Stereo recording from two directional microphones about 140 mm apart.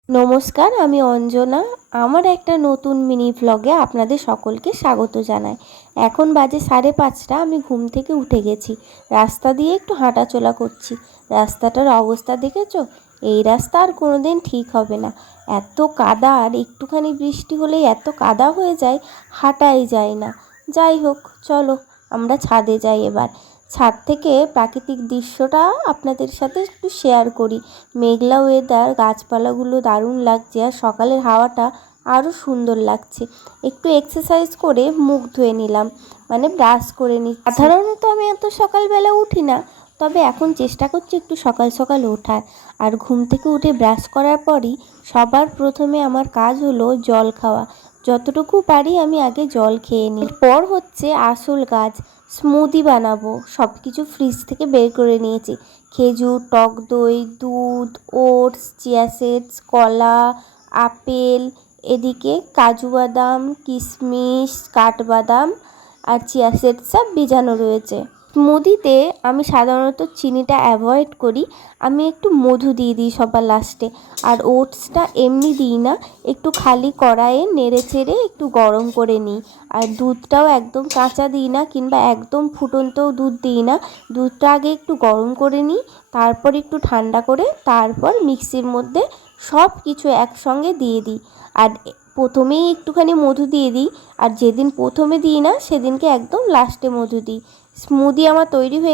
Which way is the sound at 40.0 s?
50° right (ahead or behind).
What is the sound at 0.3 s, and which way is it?
Speech, 50° right (ahead or behind).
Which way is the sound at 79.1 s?
45° right (ahead or behind).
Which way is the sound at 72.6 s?
45° right (ahead or behind).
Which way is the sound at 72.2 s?
25° right (ahead or behind).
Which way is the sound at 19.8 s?
45° right (ahead or behind).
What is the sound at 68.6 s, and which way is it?
A woman's voice, 50° right (ahead or behind).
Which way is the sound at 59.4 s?
45° right (ahead or behind).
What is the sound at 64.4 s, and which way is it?
A woman's voice, 40° right (ahead or behind).